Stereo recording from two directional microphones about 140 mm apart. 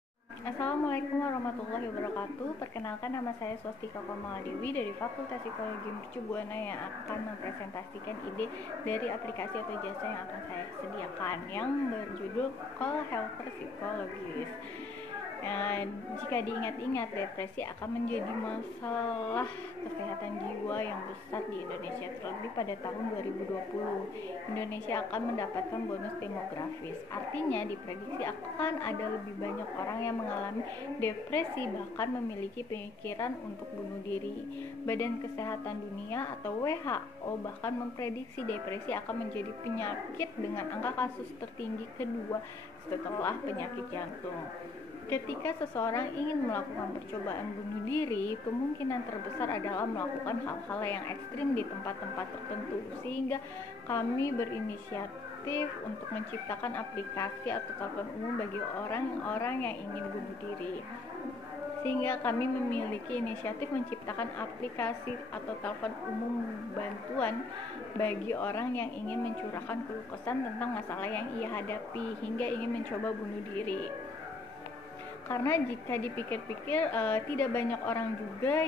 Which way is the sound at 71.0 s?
15° left (ahead or behind).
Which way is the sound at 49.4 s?
25° left (ahead or behind).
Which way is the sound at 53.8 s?
20° left (ahead or behind).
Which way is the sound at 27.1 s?
15° left (ahead or behind).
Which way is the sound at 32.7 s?
20° left (ahead or behind).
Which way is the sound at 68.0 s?
15° left (ahead or behind).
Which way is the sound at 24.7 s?
20° left (ahead or behind).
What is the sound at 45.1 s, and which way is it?
A woman's voice, 20° left (ahead or behind).